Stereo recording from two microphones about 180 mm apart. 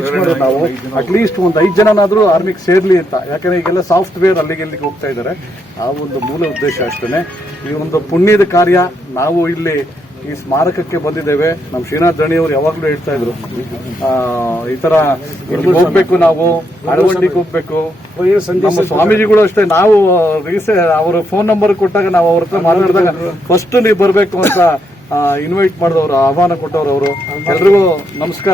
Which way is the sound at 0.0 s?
5° left (ahead or behind).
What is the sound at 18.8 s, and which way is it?
A man's voice, 10° left (ahead or behind).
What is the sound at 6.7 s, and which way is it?
A man's voice, 15° left (ahead or behind).